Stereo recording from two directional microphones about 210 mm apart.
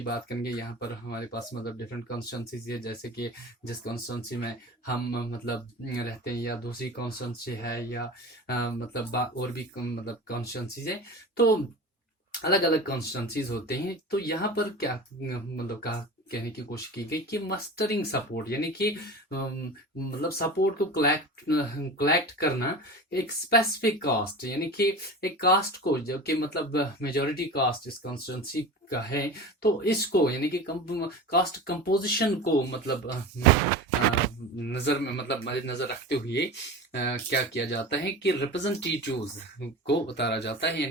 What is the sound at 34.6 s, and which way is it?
Speech, 55° left (ahead or behind).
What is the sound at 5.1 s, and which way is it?
Speech, 50° left (ahead or behind).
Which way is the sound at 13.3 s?
50° left (ahead or behind).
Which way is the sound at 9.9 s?
45° left (ahead or behind).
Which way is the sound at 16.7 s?
50° left (ahead or behind).